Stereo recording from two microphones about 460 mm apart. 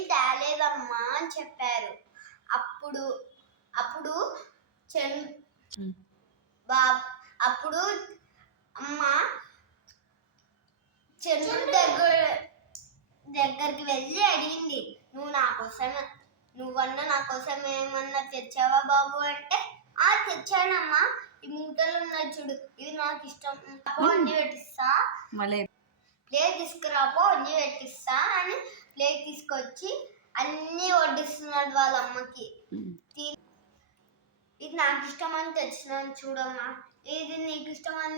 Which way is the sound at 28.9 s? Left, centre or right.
Left.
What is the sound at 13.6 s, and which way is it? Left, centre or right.
A woman's voice, left.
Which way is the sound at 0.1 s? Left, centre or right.
Left.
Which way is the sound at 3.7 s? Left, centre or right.
Left.